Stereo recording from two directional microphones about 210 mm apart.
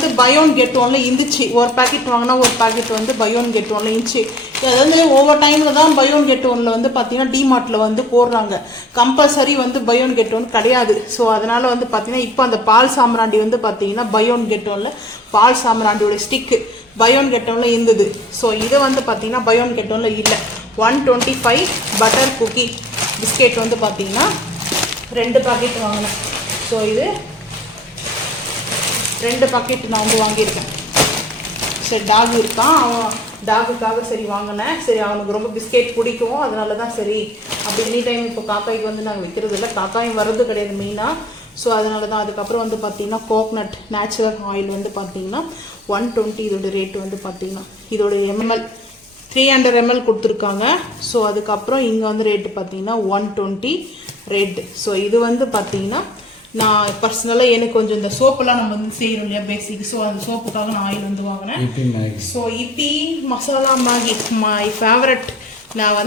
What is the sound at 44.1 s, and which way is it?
Speech, 25° left (ahead or behind).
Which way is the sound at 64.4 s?
40° left (ahead or behind).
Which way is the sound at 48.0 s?
20° left (ahead or behind).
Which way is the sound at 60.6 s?
40° left (ahead or behind).